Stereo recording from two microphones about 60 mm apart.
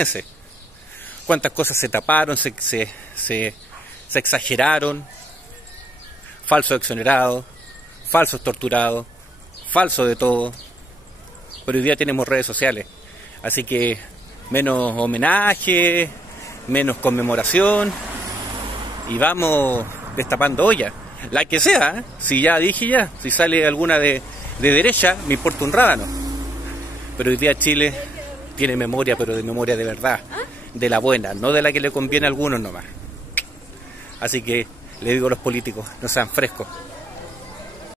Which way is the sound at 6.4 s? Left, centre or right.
Left.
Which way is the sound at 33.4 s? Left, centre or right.
Left.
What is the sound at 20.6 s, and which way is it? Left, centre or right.
Speech, left.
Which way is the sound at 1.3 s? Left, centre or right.
Left.